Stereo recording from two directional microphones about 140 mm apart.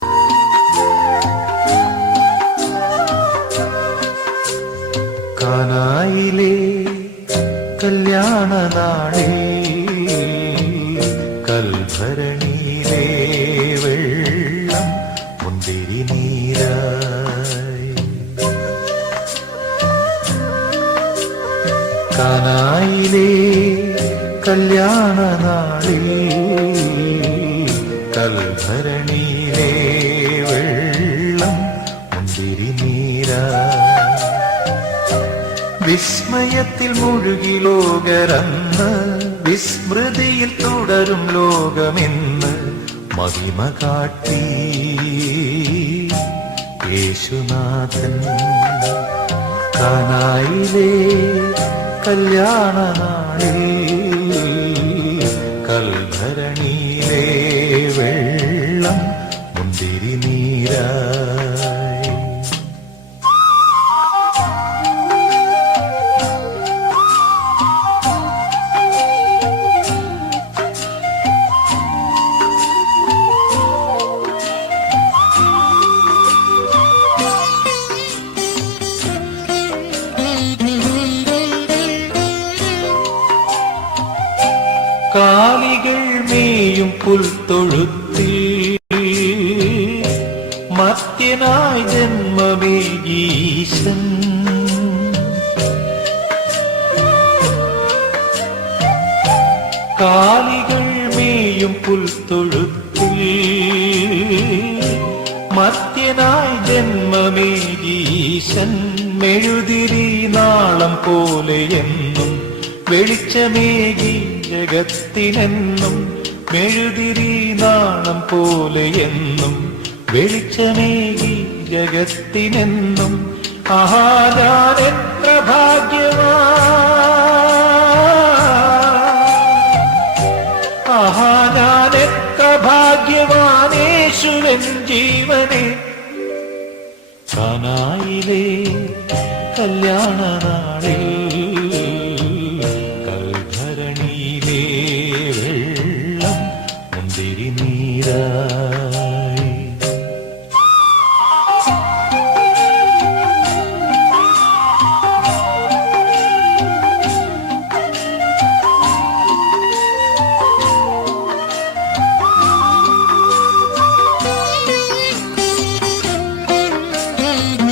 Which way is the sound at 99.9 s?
45° left (ahead or behind).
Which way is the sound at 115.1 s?
45° left (ahead or behind).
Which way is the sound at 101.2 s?
40° left (ahead or behind).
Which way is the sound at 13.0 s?
25° left (ahead or behind).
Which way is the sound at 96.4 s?
45° left (ahead or behind).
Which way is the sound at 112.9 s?
40° left (ahead or behind).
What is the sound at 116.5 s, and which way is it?
Music, 40° left (ahead or behind).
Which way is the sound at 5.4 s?
25° left (ahead or behind).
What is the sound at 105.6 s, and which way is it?
Music, 40° left (ahead or behind).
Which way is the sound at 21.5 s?
30° left (ahead or behind).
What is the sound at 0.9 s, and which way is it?
Music, 25° left (ahead or behind).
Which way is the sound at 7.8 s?
25° left (ahead or behind).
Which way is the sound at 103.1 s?
45° left (ahead or behind).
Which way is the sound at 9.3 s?
25° left (ahead or behind).